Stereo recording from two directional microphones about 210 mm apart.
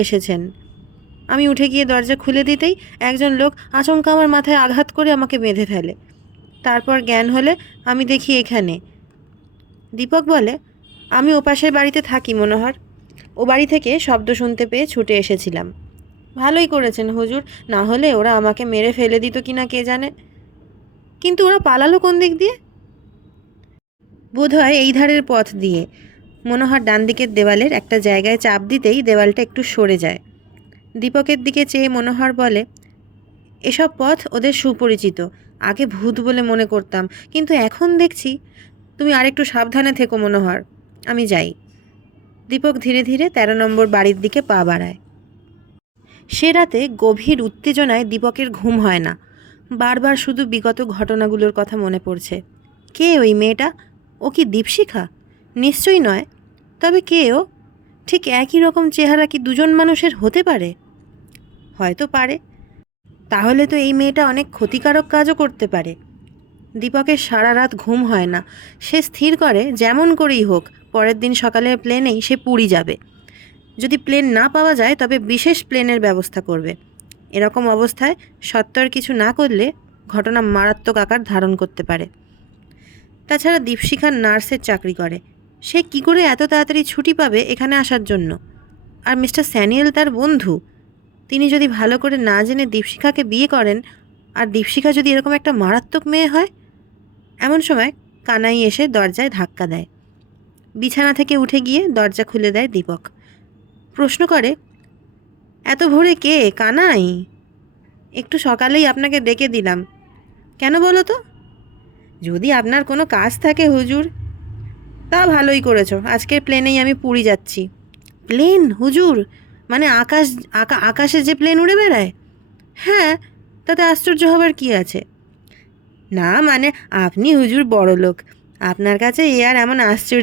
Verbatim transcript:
এসেছেন। আমি উঠে গিয়ে দরজা খুলে দিতেই একজন লোক আচমকা আমার মাথায় আঘাত করে আমাকে বেঁধে ফেলে। তারপর জ্ঞান হলে আমি দেখি এখানে। দীপক বলে, আমি ওপাশের বাড়িতে থাকি মনোহর। ও বাড়ি থেকে শব্দ শুনতে পেয়ে ছুটে এসেছিলাম। ভালোই করেছেন হুজুর, না হলে ওরা আমাকে মেরে ফেলে দিত কিনা কে জানে। কিন্তু ওরা পালালো কোন দিক দিয়ে? বোধ হয় এই ধারের পথ দিয়ে। মনোহর ডান দিকের দেওয়ালের একটা জায়গায় চাপ দিতেই দেওয়ালটা একটু সরে যায়। দীপকের দিকে চেয়ে মনোহর বলে, এসব পথ ওদের সুপরিচিত। আগে ভূত বলে মনে করতাম, কিন্তু এখন দেখছি। তুমি আরেকটু সাবধানে থেকো মনোহর। আমি যাই। দীপক ধীরে ধীরে তেরো নম্বর বাড়ির দিকে পা বাড়ায়। সে রাতে গভীর উত্তেজনায় দীপকের ঘুম হয় না। বারবার শুধু বিগত ঘটনাগুলোর কথা মনে পড়ছে। কে ওই মেয়েটা? ও কি দীপশিখা? নিশ্চয়ই নয়। তবে কে ও? ঠিক একই রকম চেহারা কি দুজন মানুষের হতে পারে? হয়তো পারে। তাহলে তো এই মেয়েটা অনেক ক্ষতিকারক কাজও করতে পারে। দীপকের সারা রাত ঘুম হয় না। সে স্থির করে যেমন করেই হোক পরের দিন সকালের প্লেনেই সে পুরী যাবে। যদি প্লেন না পাওয়া যায় তবে বিশেষ প্লেনের ব্যবস্থা করবে। এরকম অবস্থায় সত্বর কিছু না করলে ঘটনা মারাত্মক আকার ধারণ করতে পারে। তাছাড়া দীপশিখার নার্সের চাকরি করে। সে কি করে এত তাড়াতাড়ি ছুটি পাবে এখানে আসার জন্য? আর মিস্টার স্যানিয়েল তার বন্ধু। তিনি যদি ভালো করে না জেনে দীপশিখাকে বিয়ে করেন, আর দীপশিখা যদি এরকম একটা মারাত্মক মেয়ে হয়। এমন সময় কানাই এসে দরজায় ধাক্কা দেয়। বিছানা থেকে উঠে গিয়ে দরজা খুলে দেয় দীপক। প্রশ্ন করে, এত ভোরে কে? কানাই? একটু সকালেই আপনাকে ডেকে দিলাম। কেন বলো তো? যদি আপনার কোনো কাজ থাকে হুজুর। তা ভালোই করেছো। আজকের প্লেনেই আমি পুরী যাচ্ছি। প্লেন হুজুর? মানে আকাশ আকাশে যে প্লেন উড়ে বেড়ায়? হ্যাঁ, তাতে আশ্চর্য হবার কি আছে? না মানে আপনি হুজুর বড় লোক, আপনার কাছে এ আর এমন আশ্চর্য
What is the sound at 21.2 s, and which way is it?
Speech, 35° right (ahead or behind).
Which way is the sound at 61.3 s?
40° right (ahead or behind).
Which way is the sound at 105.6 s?
45° right (ahead or behind).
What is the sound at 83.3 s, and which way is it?
Speech, 45° right (ahead or behind).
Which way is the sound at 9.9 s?
40° right (ahead or behind).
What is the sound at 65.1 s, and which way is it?
A woman's voice, 40° right (ahead or behind).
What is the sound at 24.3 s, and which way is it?
Speech, 40° right (ahead or behind).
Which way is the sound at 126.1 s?
45° right (ahead or behind).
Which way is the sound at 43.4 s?
45° right (ahead or behind).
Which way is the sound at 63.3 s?
40° right (ahead or behind).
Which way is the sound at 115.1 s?
40° right (ahead or behind).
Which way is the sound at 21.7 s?
35° right (ahead or behind).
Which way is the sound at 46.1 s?
35° right (ahead or behind).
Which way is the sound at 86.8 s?
50° right (ahead or behind).